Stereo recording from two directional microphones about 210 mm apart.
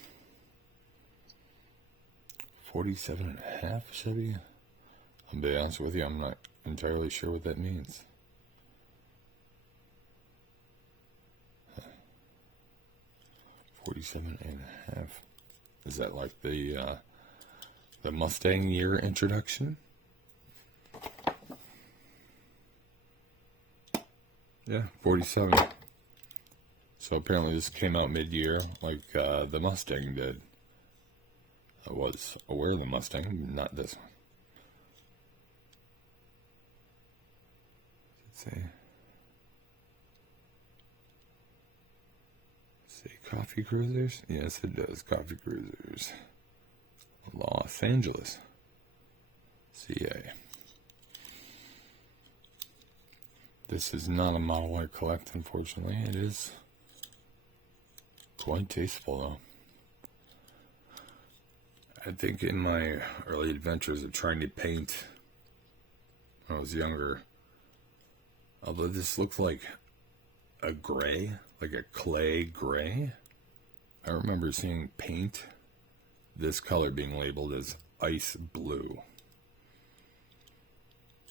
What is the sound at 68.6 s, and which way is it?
Speech, 55° right (ahead or behind).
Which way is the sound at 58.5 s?
35° right (ahead or behind).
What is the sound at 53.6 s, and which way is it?
Speech, 35° right (ahead or behind).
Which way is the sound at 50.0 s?
40° right (ahead or behind).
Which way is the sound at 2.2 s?
30° right (ahead or behind).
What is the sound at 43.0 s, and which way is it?
Speech, 45° right (ahead or behind).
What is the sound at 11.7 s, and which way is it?
Wheeze, 35° right (ahead or behind).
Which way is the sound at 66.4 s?
55° right (ahead or behind).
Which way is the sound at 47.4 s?
45° right (ahead or behind).